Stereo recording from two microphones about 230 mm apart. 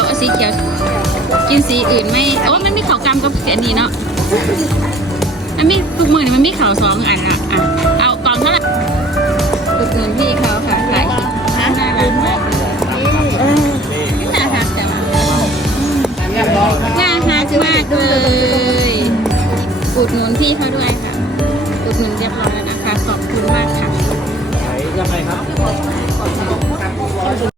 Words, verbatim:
เอาสีเขียวกินสีอื่นไม่โอ้มันมีข้าวกล้ำกับอันนี้เนาะมันมีทุกมือเนี่ยมันมีข้าวสองอันละอ่ะเอากล่องเท่าไหร่อุดหนุนพี่เขาค่ะขายน่ารักมากนี่น่ารักจังน่ารักมากเลยอุดหนุนพี่เขาด้วยค่ะอุดหนุนเรียบร้อยแล้วนะคะขอบคุณมากค่ะยังไงครับ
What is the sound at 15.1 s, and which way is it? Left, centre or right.
Music, centre.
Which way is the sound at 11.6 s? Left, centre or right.
Left.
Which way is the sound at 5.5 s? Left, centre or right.
Centre.